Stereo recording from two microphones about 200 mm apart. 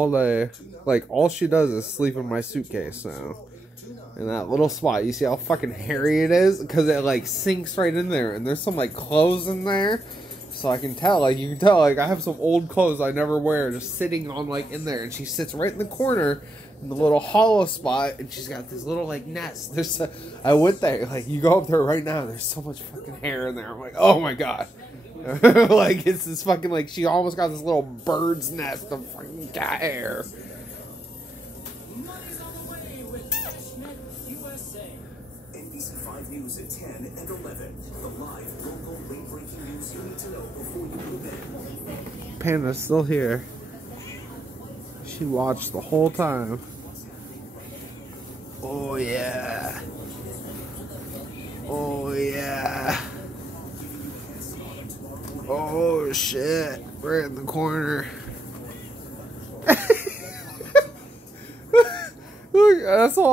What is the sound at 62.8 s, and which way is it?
Speech, 5° right (ahead or behind).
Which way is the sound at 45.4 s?
10° right (ahead or behind).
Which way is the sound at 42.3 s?
15° right (ahead or behind).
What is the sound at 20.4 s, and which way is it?
Speech, 20° left (ahead or behind).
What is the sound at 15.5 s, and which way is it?
Speech, 10° left (ahead or behind).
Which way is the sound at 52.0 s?
Centre (ahead or behind).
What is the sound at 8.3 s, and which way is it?
Speech, 25° left (ahead or behind).